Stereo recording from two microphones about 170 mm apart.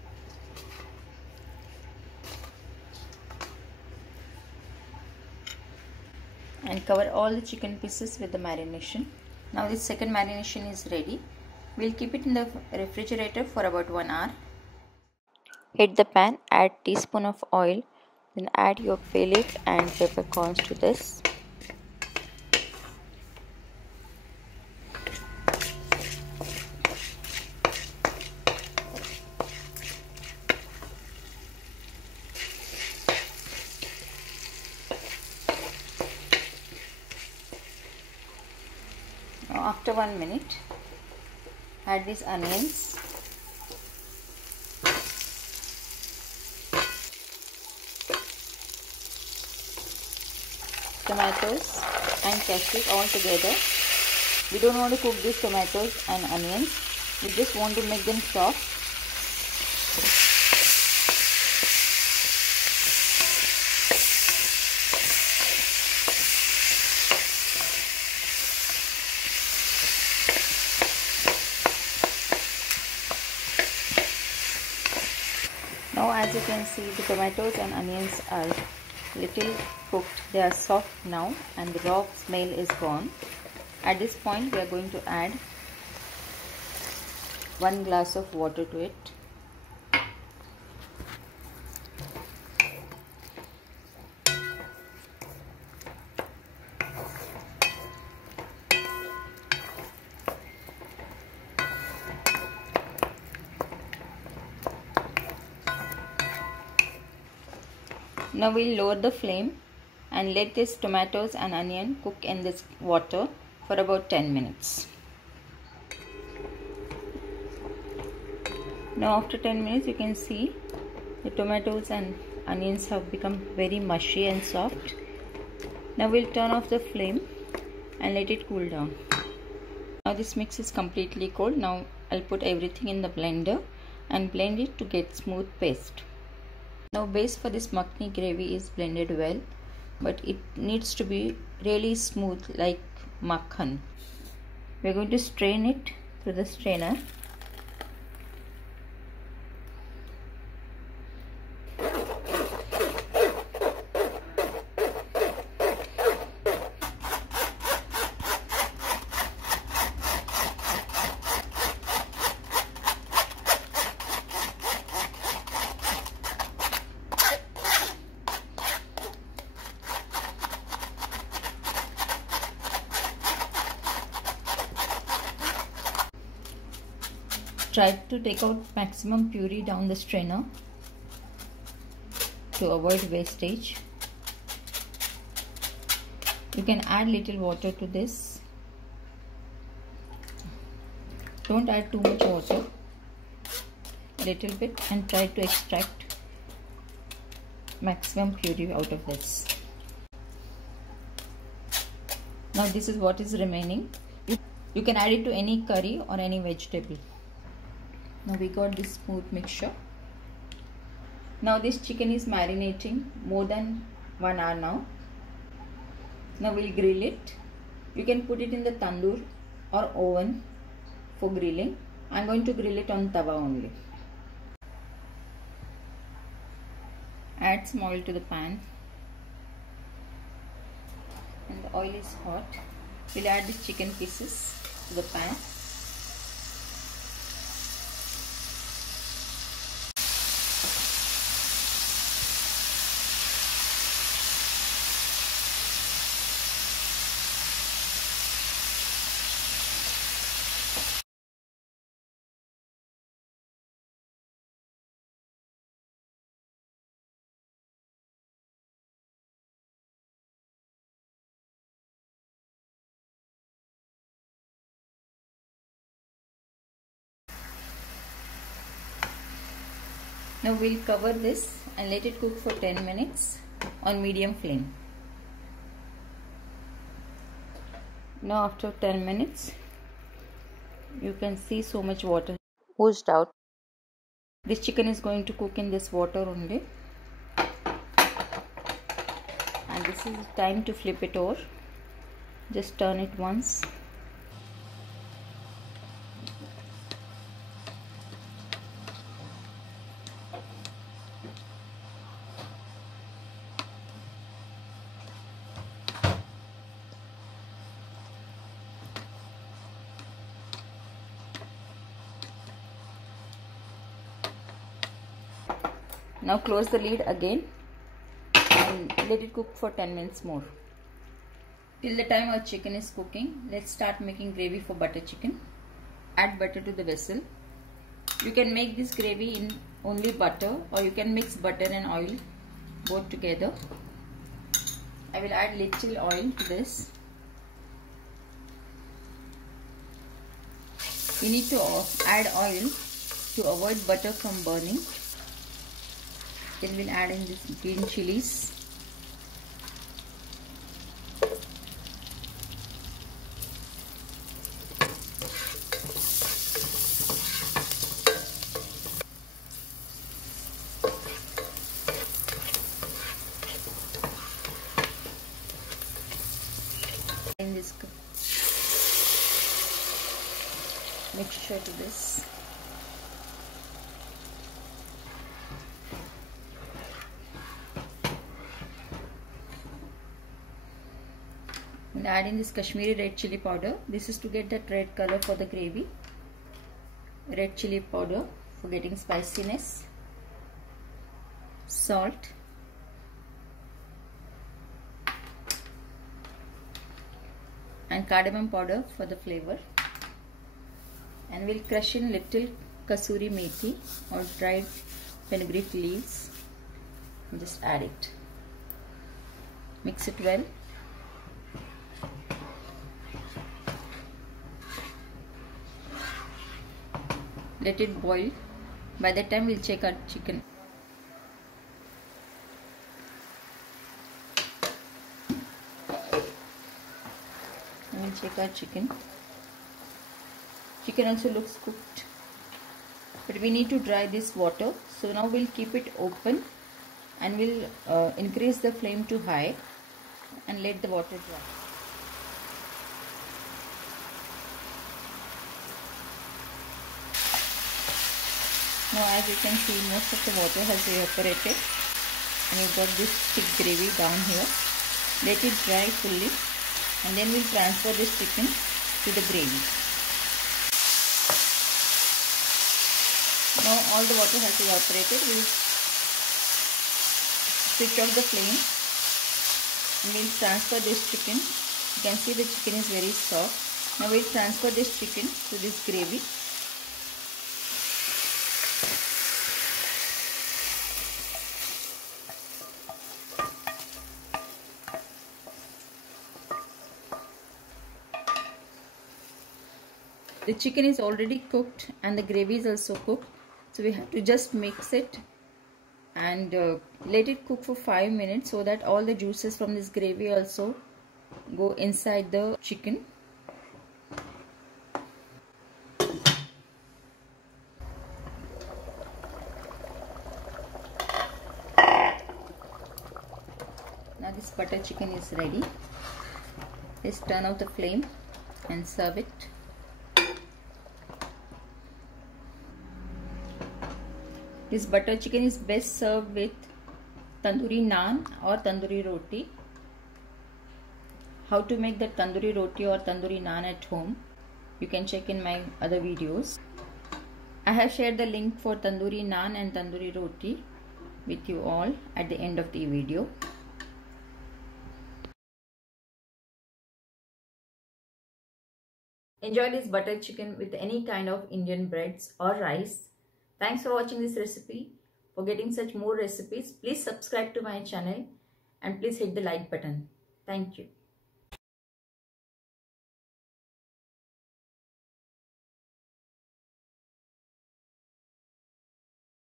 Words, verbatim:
And cover all the chicken pieces with the marination. Now this second marination is ready. We'll keep it in the refrigerator for about one hour. Heat the pan, add teaspoon of oil, then add your bay leaf and peppercorns to this. Now after one minute, add these onions. Tomatoes and cashews all together. We don't want to cook these tomatoes and onions. We just want to make them soft. Now as you can see, the tomatoes and onions are little cooked. They are soft now and the raw smell is gone. At this point we are going to add one glass of water to it. Now we'll lower the flame and let this tomatoes and onion cook in this water for about ten minutes. Now after ten minutes you can see the tomatoes and onions have become very mushy and soft. Now we'll turn off the flame and let it cool down. Now this mix is completely cold. Now I'll put everything in the blender and blend it to get smooth paste. Now base for this makhani gravy is blended well, but it needs to be really smooth like makhan. We're going to strain it through the strainer. Try to take out maximum puree down the strainer to avoid wastage. You can add little water to this. Don't add too much water, little bit, and try to extract maximum puree out of this. Now this is what is remaining. You, you can add it to any curry or any vegetable. Now we got this smooth mixture. Now this chicken is marinating more than one hour now. Now we'll grill it. You can put it in the tandoor or oven for grilling. I'm going to grill it on tawa only. Add some oil to the pan. And the oil is hot. We'll add the chicken pieces to the pan. Now we'll cover this and let it cook for ten minutes on medium flame. Now after ten minutes, you can see so much water oozed out. This chicken is going to cook in this water only. And this is time to flip it over. Just turn it once. Now close the lid again and let it cook for ten minutes more. Till the time our chicken is cooking, let's start making gravy for butter chicken. Add butter to the vessel. You can make this gravy in only butter, or you can mix butter and oil both together. I will add little oil to this. You need to add oil to avoid butter from burning. Then we'll add in this green chilies. In this mixture to this. And add in this Kashmiri red chili powder. This is to get that red color for the gravy. Red chili powder for getting spiciness. Salt. And cardamom powder for the flavor. And we'll crush in little kasuri methi or dried fenugreek leaves. And just add it. Mix it well. Let it boil. By that time we'll check our chicken. We'll check our chicken. Chicken also looks cooked. But we need to dry this water. So now we'll keep it open and we'll uh, increase the flame to high and let the water dry. Now as you can see, most of the water has evaporated and you've got this thick gravy down here. Let it dry fully and then we'll transfer this chicken to the gravy. Now all the water has evaporated. We'll switch off the flame and we'll transfer this chicken. You can see the chicken is very soft. Now we'll transfer this chicken to this gravy. The chicken is already cooked and the gravy is also cooked. So we have to just mix it and uh, let it cook for five minutes so that all the juices from this gravy also go inside the chicken. Now this butter chicken is ready. Let's turn off the flame and serve it. This butter chicken is best served with tandoori naan or tandoori roti. How to make the tandoori roti or tandoori naan at home, you can check in my other videos. I have shared the link for tandoori naan and tandoori roti with you all at the end of the video. Enjoy this butter chicken with any kind of Indian breads or rice. Thanks for watching this recipe. For getting such more recipes, please subscribe to my channel and please hit the like button. Thank you.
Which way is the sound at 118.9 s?
10° right (ahead or behind).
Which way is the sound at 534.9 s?
45° right (ahead or behind).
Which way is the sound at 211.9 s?
40° right (ahead or behind).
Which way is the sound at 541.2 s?
45° right (ahead or behind).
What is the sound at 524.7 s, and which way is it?
A woman's voice, 50° right (ahead or behind).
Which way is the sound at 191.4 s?
50° right (ahead or behind).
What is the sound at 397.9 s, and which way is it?
A woman's voice, 70° right (ahead or behind).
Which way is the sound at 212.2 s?
50° right (ahead or behind).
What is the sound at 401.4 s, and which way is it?
A woman's voice, 75° right (ahead or behind).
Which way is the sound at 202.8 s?
45° right (ahead or behind).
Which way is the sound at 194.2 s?
55° right (ahead or behind).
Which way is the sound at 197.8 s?
55° right (ahead or behind).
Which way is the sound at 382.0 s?
70° right (ahead or behind).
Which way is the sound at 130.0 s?
Centre (ahead or behind).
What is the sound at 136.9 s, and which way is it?
Speech, centre (ahead or behind).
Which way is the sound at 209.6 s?
50° left (ahead or behind).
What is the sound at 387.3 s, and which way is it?
A woman's voice, 70° right (ahead or behind).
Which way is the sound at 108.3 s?
10° right (ahead or behind).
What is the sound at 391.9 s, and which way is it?
Speech, 65° right (ahead or behind).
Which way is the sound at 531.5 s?
45° right (ahead or behind).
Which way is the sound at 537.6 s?
50° right (ahead or behind).